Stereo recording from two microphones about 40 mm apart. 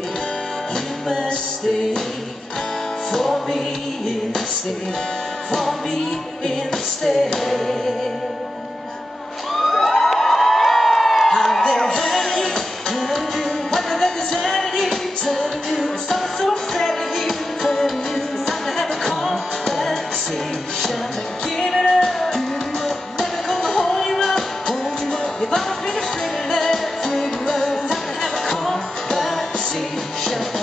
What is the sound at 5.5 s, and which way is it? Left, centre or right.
Music, centre.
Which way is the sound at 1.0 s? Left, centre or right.
Left.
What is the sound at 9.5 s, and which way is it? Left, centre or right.
Crowd, centre.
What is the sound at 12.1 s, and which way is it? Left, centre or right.
Music, centre.